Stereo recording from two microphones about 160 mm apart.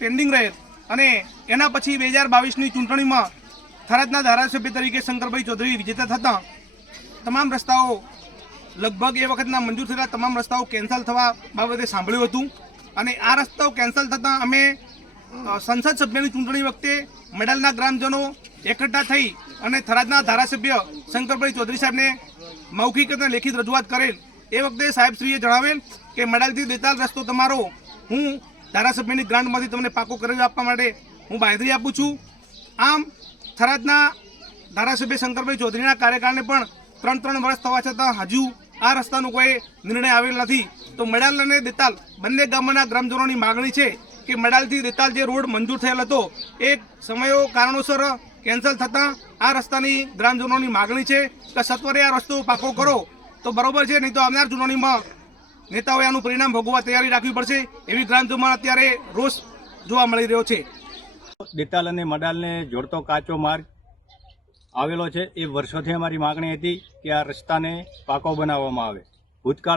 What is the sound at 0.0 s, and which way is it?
A man's voice, 15° right (ahead or behind).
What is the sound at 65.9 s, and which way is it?
Speech, 25° left (ahead or behind).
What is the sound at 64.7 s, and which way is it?
Speech, centre (ahead or behind).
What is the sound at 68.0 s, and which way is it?
Speech, 15° left (ahead or behind).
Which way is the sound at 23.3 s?
15° right (ahead or behind).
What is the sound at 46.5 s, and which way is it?
Speech, 15° right (ahead or behind).